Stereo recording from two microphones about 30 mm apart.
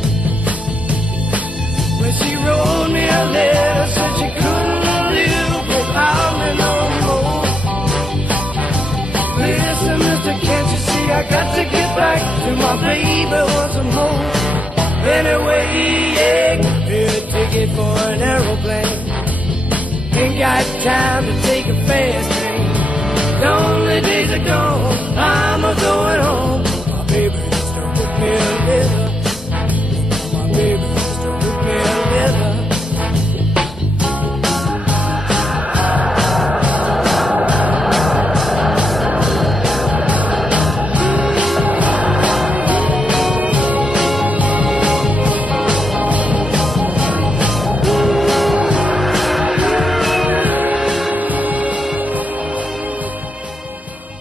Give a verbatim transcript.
When she wrote me a letter, said she couldn't live without me no more. Listen, mister, can't you see I got to get back to my baby once more. Anyway, yeah, here's a ticket for an aeroplane. Ain't got time to take a fast train. The only days are gone, I'm a going home. My baby just wrote me a letter. My baby just wrote me a letter.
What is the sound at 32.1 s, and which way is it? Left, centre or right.
Music, right.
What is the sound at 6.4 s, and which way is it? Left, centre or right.
Music, right.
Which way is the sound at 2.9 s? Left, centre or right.
Right.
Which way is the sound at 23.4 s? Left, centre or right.
Right.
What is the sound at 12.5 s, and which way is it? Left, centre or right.
Music, right.